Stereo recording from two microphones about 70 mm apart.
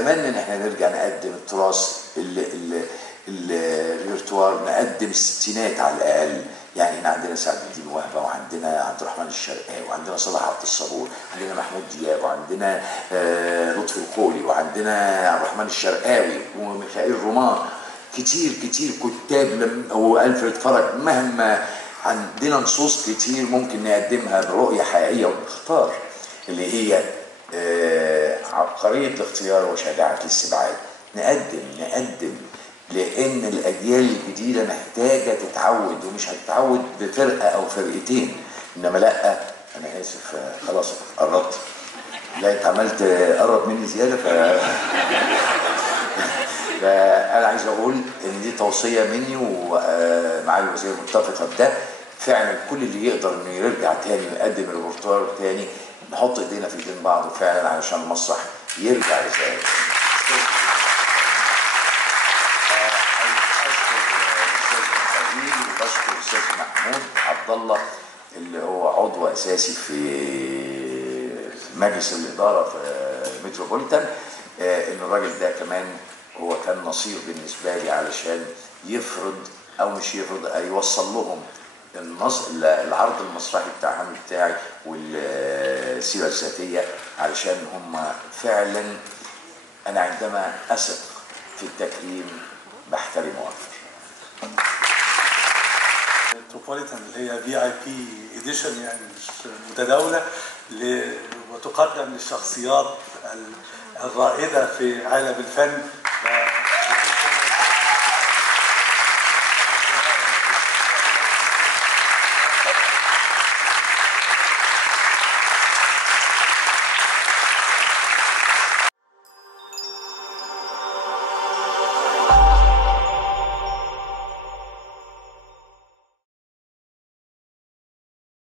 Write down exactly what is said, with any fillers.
اتمنى ان احنا نرجع نقدم التراث الريبرتوار، نقدم الستينات على الاقل. يعني احنا عندنا سعد الدين وهبه، وعندنا عبد الرحمن الشرقاوي، وعندنا صلاح عبد الصبور، عندنا محمود دياب، وعندنا لطفي الخولي، وعندنا عبد الرحمن الشرقاوي وميخائيل رومان، كتير كتير كتاب، والفريد فرج. مهما عندنا نصوص كتير ممكن نقدمها برؤيه حقيقيه ونختار، اللي هي عبقريه الاختيار وشجاعه الاستبعاد. نقدم نقدم لان الاجيال الجديده محتاجه تتعود، ومش هتتعود بفرقه او فرقتين، انما لا انا اسف خلاص قربت، لا انت عملت قرب مني زياده. ف فانا عايز اقول ان دي توصيه مني، ومع الوزير متفقه بده. فعلا كل اللي يقدر انه يرجع تاني ويقدم الريبرتوار تاني، نحط ايدينا في ايدين بعض فعلا علشان المسرح يرجع لزي. بشكر الاستاذ محمود عبد الله اللي هو عضو اساسي في مجلس الاداره في متروبوليتان، ان الراجل ده كمان هو كان نصير بالنسبه لي علشان يفرض او مش يفرض، يوصل لهم النص العرض المسرحي بتاعهم بتاعي والسيره الذاتيه، علشان هم فعلا انا عندما اثق في التكريم بحترمه اكثر. متروبوليتان اللي هي في اي بي اديشن، يعني مش متداوله، وتقدم للشخصيات الرائده في عالم الفن.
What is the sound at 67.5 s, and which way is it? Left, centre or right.
Speech, centre.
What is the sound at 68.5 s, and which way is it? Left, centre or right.
A man's voice, centre.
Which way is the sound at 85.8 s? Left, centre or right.
Centre.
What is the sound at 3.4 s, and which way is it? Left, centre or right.
Speech, centre.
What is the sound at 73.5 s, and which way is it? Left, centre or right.
A man's voice, centre.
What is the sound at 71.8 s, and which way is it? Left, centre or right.
A man's voice, centre.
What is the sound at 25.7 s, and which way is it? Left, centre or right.
A man's voice, left.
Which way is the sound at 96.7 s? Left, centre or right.
Centre.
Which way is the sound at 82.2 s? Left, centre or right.
Centre.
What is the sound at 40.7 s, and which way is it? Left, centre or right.
A man's voice, centre.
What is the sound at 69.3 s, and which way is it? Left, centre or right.
Speech, centre.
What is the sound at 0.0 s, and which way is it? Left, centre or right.
Speech, centre.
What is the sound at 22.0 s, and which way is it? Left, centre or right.
A man's voice, centre.